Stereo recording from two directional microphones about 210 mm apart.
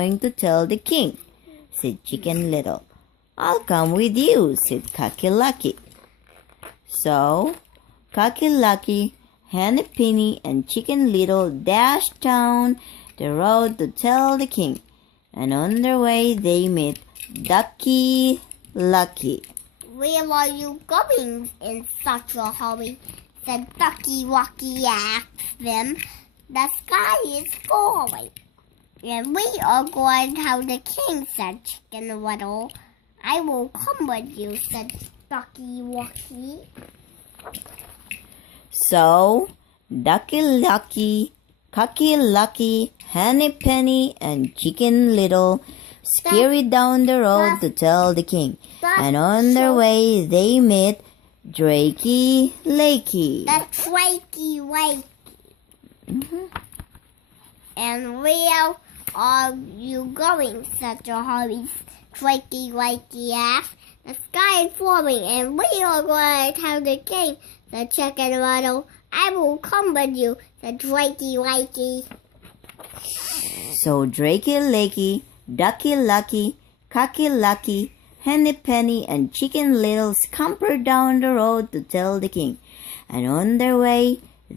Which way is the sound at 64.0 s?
45° left (ahead or behind).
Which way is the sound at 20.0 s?
45° left (ahead or behind).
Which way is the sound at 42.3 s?
30° left (ahead or behind).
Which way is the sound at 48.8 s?
45° left (ahead or behind).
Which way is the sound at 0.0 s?
25° left (ahead or behind).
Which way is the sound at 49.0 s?
25° left (ahead or behind).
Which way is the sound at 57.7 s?
50° left (ahead or behind).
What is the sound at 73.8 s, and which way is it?
A woman's voice, 15° left (ahead or behind).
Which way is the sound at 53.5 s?
45° left (ahead or behind).